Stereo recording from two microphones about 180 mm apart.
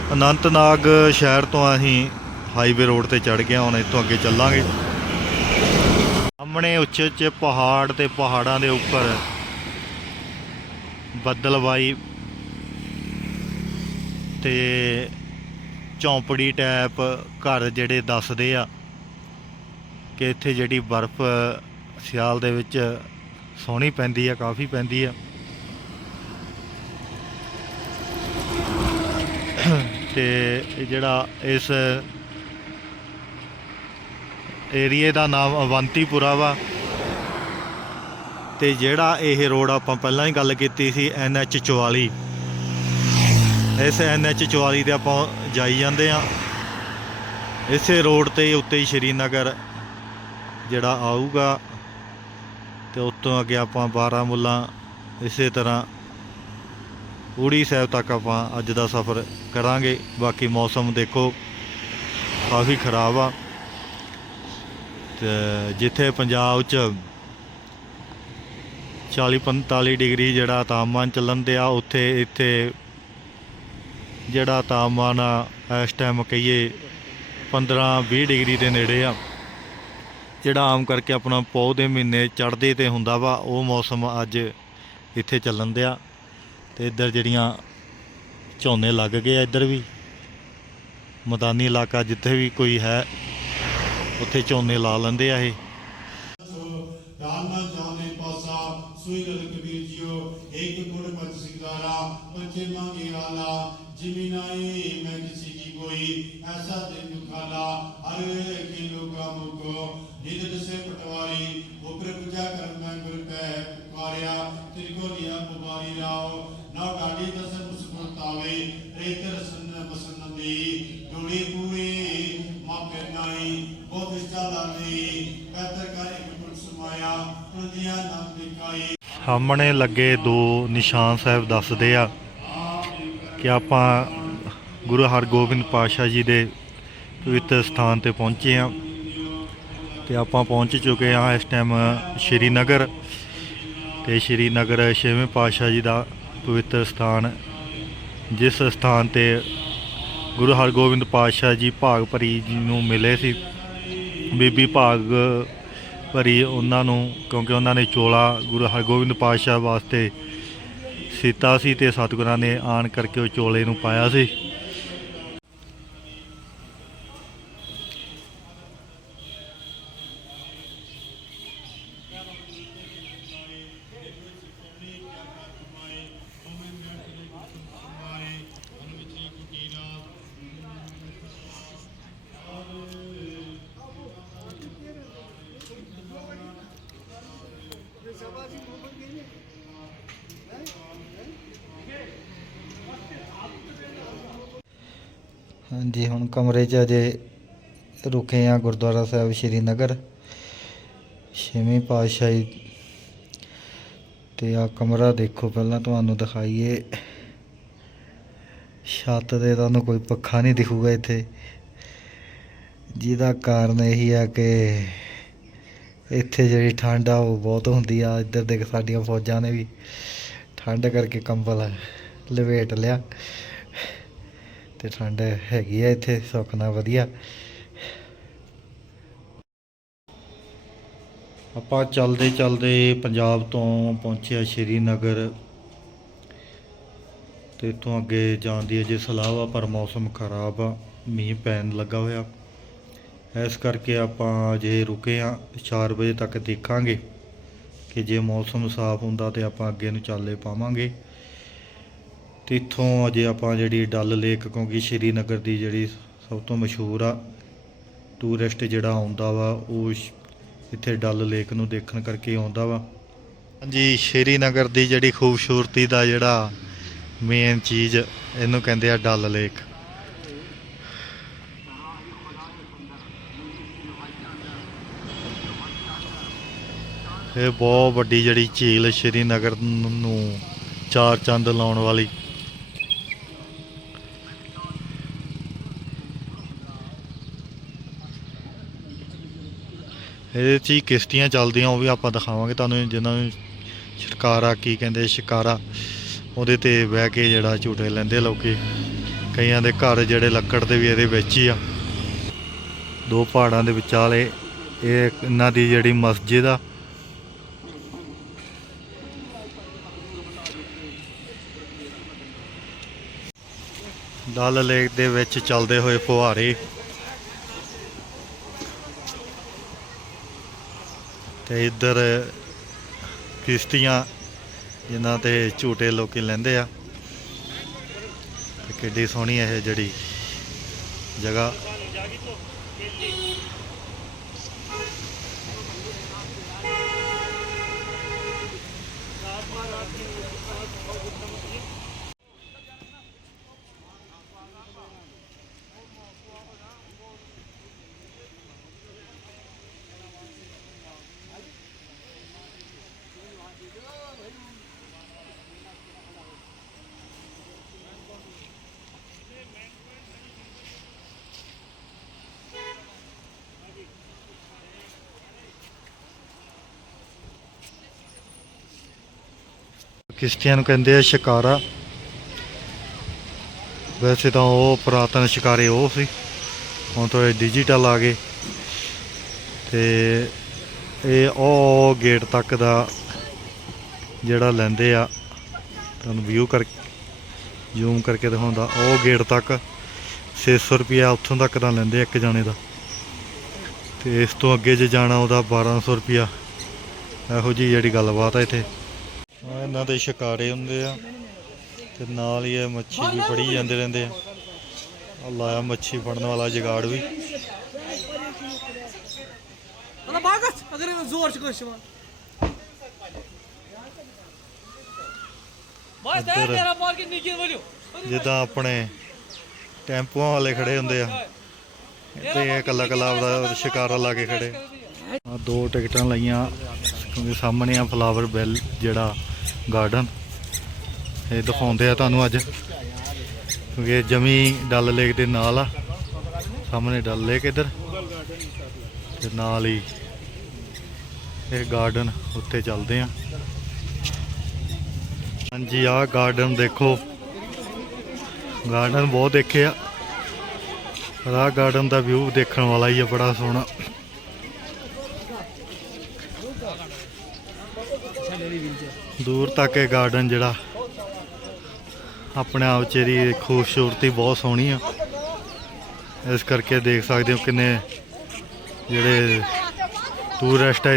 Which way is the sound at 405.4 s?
Centre (ahead or behind).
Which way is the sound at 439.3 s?
10° left (ahead or behind).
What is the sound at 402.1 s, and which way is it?
Speech, centre (ahead or behind).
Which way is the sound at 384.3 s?
Centre (ahead or behind).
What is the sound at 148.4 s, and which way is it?
Speech, 5° left (ahead or behind).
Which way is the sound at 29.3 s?
50° left (ahead or behind).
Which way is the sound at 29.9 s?
70° left (ahead or behind).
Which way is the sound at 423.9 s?
Centre (ahead or behind).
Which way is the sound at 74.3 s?
5° left (ahead or behind).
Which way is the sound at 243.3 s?
15° left (ahead or behind).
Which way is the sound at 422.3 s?
5° left (ahead or behind).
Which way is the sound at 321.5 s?
10° left (ahead or behind).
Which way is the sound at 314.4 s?
5° left (ahead or behind).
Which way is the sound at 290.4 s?
10° left (ahead or behind).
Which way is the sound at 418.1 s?
Centre (ahead or behind).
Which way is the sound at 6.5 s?
Centre (ahead or behind).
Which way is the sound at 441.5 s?
10° left (ahead or behind).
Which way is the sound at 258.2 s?
15° left (ahead or behind).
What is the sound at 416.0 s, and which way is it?
A man's voice, 40° left (ahead or behind).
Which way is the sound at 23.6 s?
Centre (ahead or behind).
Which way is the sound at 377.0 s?
15° left (ahead or behind).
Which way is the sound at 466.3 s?
10° left (ahead or behind).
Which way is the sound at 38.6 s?
5° left (ahead or behind).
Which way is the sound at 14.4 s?
Centre (ahead or behind).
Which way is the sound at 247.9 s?
15° left (ahead or behind).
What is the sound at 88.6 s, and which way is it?
A man's voice, 30° left (ahead or behind).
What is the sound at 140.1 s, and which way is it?
Speech, 10° left (ahead or behind).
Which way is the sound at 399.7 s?
Centre (ahead or behind).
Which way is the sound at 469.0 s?
10° left (ahead or behind).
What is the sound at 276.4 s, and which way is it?
Vehicle, 60° right (ahead or behind).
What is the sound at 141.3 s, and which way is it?
Speech, 5° left (ahead or behind).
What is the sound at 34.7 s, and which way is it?
Speech, centre (ahead or behind).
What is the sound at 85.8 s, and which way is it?
A man's voice, 25° left (ahead or behind).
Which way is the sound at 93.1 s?
50° left (ahead or behind).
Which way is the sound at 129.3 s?
Centre (ahead or behind).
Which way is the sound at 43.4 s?
5° left (ahead or behind).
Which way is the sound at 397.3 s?
Centre (ahead or behind).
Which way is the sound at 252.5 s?
15° left (ahead or behind).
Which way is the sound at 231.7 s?
10° left (ahead or behind).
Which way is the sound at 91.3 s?
25° left (ahead or behind).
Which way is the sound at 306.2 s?
Centre (ahead or behind).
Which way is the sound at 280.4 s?
60° left (ahead or behind).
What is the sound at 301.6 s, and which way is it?
Vehicle, 30° right (ahead or behind).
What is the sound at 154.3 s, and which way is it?
A man's voice, 5° left (ahead or behind).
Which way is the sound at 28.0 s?
45° right (ahead or behind).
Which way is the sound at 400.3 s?
5° right (ahead or behind).